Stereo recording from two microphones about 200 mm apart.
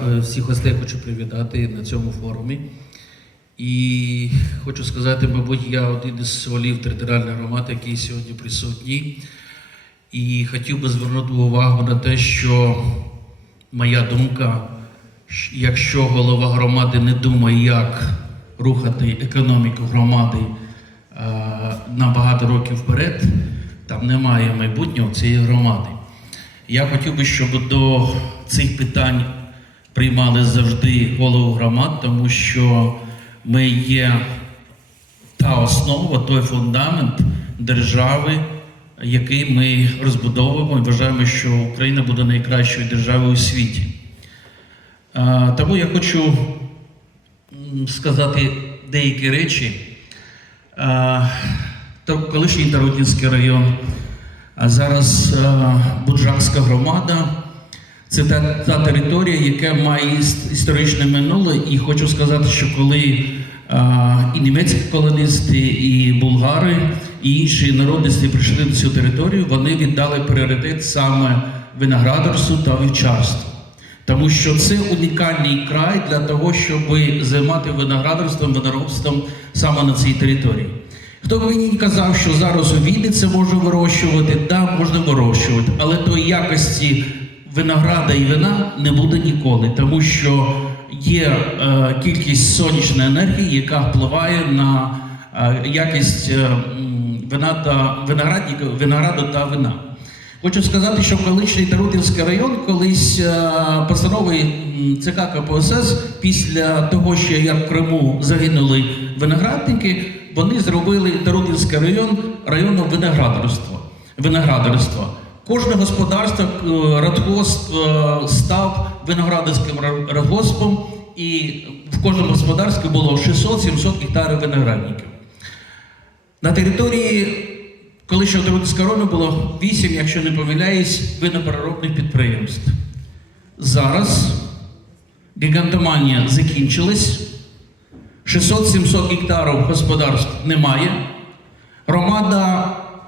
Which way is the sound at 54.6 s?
80° left.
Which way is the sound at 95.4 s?
75° left (ahead or behind).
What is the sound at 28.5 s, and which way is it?
Mantra, 65° left (ahead or behind).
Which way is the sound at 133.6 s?
75° left (ahead or behind).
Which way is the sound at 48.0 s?
80° left.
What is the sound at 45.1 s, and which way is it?
A man's voice, 65° left (ahead or behind).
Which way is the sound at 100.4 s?
75° left (ahead or behind).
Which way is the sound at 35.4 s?
70° left (ahead or behind).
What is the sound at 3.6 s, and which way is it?
A man's voice, 60° left (ahead or behind).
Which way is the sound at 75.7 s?
80° left.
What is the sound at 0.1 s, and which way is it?
Speech, 60° left (ahead or behind).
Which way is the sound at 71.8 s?
80° left.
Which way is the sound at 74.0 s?
80° left.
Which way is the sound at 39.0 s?
70° left (ahead or behind).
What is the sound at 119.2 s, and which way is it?
A man's voice, 75° left (ahead or behind).